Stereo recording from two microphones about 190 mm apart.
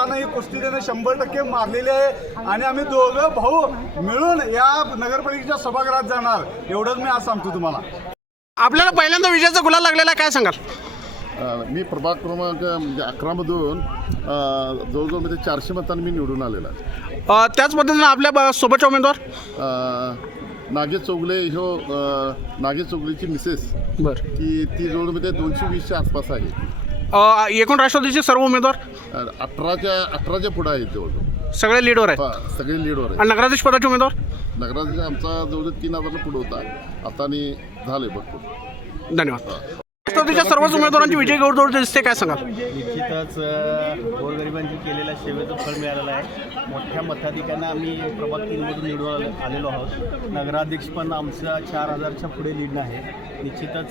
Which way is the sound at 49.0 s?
20° right (ahead or behind).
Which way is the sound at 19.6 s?
25° right (ahead or behind).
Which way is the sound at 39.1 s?
Centre (ahead or behind).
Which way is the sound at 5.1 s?
10° right (ahead or behind).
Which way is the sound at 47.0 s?
25° right (ahead or behind).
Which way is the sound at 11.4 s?
20° right (ahead or behind).